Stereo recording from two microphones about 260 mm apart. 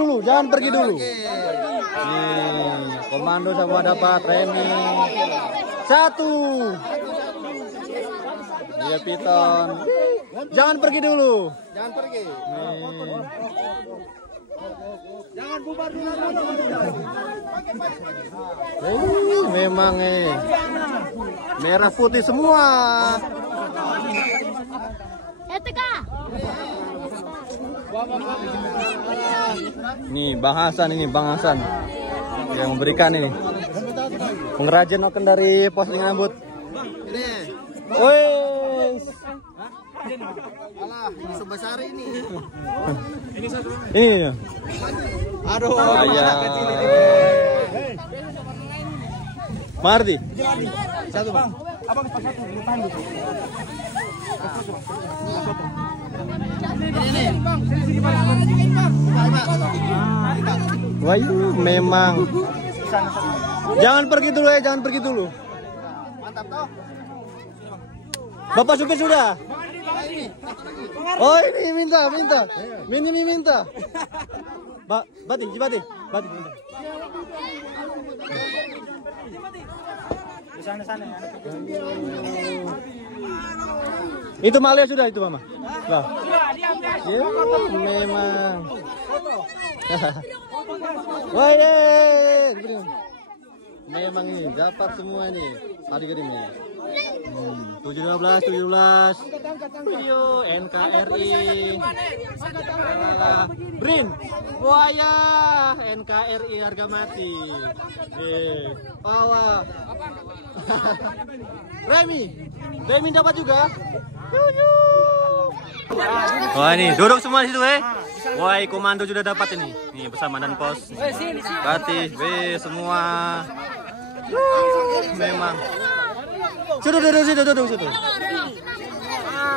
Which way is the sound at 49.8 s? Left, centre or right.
Centre.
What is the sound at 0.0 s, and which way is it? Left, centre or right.
Speech, centre.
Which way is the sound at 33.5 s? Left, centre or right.
Left.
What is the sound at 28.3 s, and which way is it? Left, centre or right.
Speech, left.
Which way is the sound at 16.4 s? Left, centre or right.
Centre.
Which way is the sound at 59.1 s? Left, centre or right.
Left.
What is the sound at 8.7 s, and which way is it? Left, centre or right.
Speech, centre.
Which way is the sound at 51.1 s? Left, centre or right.
Centre.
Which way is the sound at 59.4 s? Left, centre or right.
Centre.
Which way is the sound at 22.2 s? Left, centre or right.
Centre.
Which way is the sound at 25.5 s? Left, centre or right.
Centre.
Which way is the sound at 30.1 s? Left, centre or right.
Centre.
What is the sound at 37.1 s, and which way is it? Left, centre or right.
Chatter, left.